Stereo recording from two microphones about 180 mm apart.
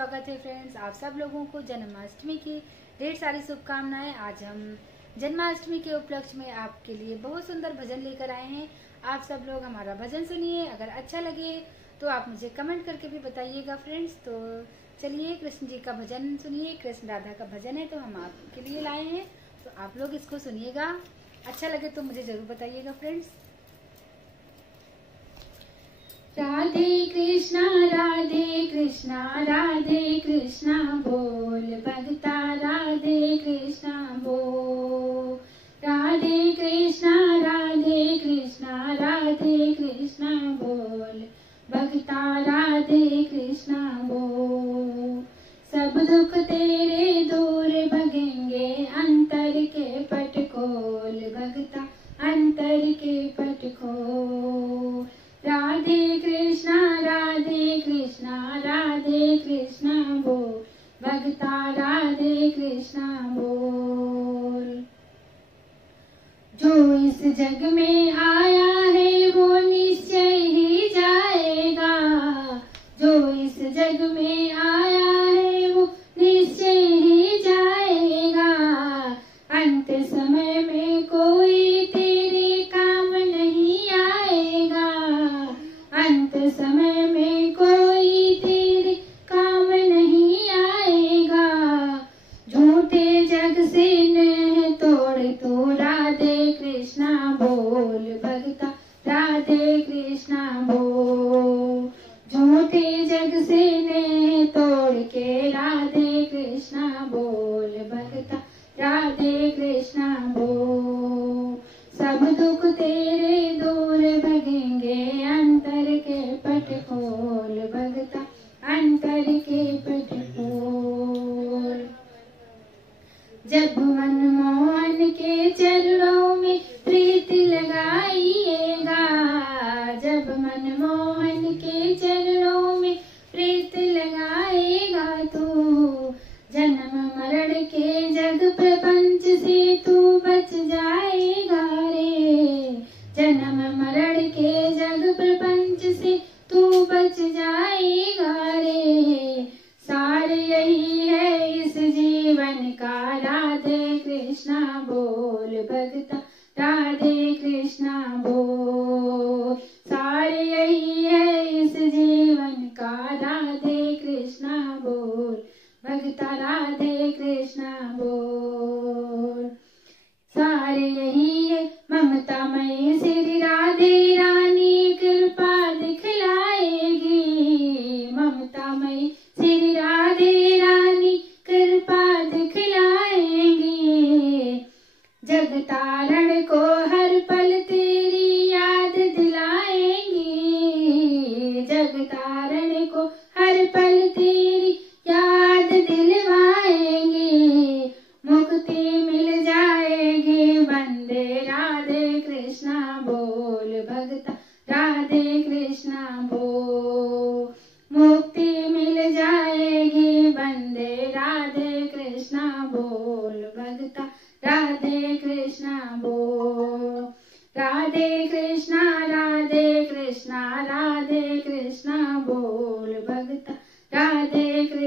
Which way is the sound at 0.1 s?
10° right (ahead or behind).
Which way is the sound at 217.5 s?
10° right (ahead or behind).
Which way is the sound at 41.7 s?
10° right (ahead or behind).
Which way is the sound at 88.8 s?
10° right (ahead or behind).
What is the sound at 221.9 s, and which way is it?
Female singing, 10° right (ahead or behind).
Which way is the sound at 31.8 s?
10° right (ahead or behind).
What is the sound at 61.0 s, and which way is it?
Child singing, 10° right (ahead or behind).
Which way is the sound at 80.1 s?
15° right (ahead or behind).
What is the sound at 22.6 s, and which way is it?
Child singing, 10° right (ahead or behind).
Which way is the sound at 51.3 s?
10° right (ahead or behind).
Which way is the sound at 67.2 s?
10° right (ahead or behind).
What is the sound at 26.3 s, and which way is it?
Child singing, 5° right (ahead or behind).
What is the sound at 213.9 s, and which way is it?
Child singing, 10° right (ahead or behind).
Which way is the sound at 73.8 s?
10° right (ahead or behind).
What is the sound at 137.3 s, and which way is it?
Child singing, 10° right (ahead or behind).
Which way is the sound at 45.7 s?
10° right (ahead or behind).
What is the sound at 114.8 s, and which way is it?
Child singing, 10° right (ahead or behind).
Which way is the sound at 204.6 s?
10° right (ahead or behind).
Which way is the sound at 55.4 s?
10° right (ahead or behind).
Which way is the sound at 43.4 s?
10° right (ahead or behind).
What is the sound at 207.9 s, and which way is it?
Child singing, 10° right (ahead or behind).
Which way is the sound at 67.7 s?
10° right (ahead or behind).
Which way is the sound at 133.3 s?
10° right (ahead or behind).